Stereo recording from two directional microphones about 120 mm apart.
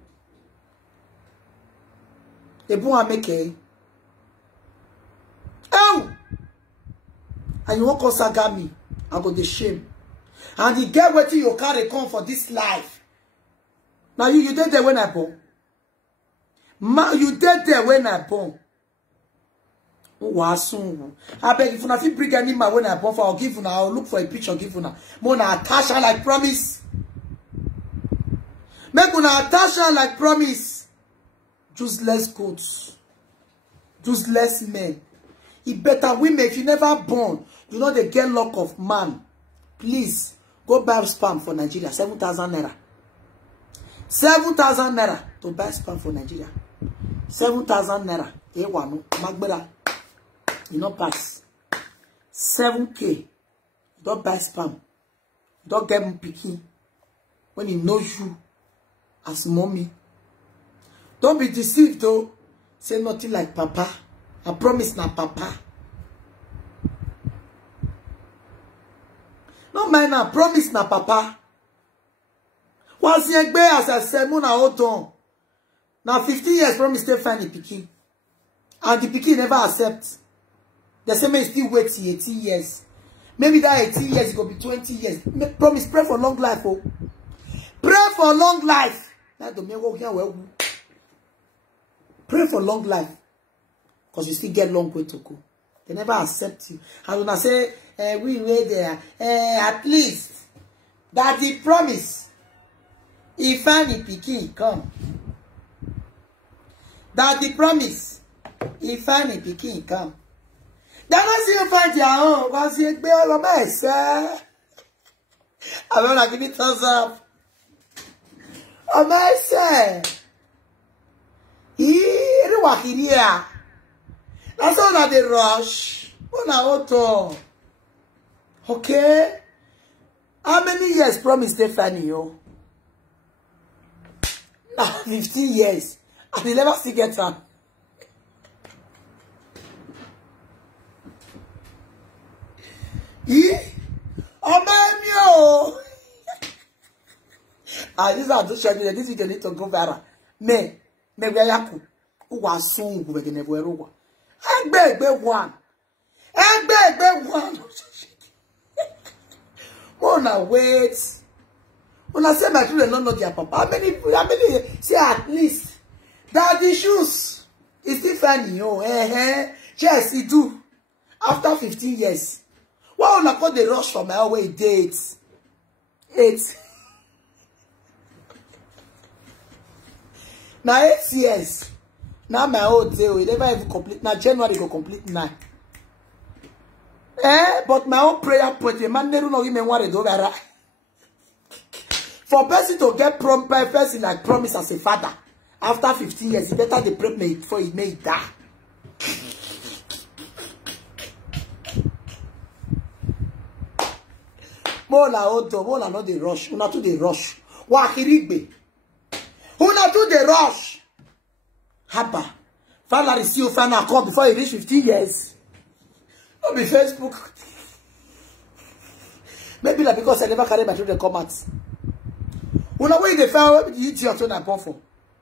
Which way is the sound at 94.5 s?
30° left (ahead or behind).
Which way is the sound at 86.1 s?
25° right (ahead or behind).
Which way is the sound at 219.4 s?
25° right (ahead or behind).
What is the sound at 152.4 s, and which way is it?
Speech, 25° right (ahead or behind).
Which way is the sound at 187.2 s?
20° right (ahead or behind).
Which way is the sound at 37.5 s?
25° right (ahead or behind).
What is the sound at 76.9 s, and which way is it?
Speech, 30° left (ahead or behind).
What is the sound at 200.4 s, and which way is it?
Beatboxing, 15° left (ahead or behind).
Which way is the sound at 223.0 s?
30° right (ahead or behind).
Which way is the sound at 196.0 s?
15° right (ahead or behind).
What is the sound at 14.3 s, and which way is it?
Speech, 25° right (ahead or behind).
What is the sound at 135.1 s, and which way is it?
A woman's voice, 25° right (ahead or behind).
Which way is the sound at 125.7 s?
25° left (ahead or behind).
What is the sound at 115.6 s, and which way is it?
Speech, 25° right (ahead or behind).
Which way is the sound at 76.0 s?
25° right (ahead or behind).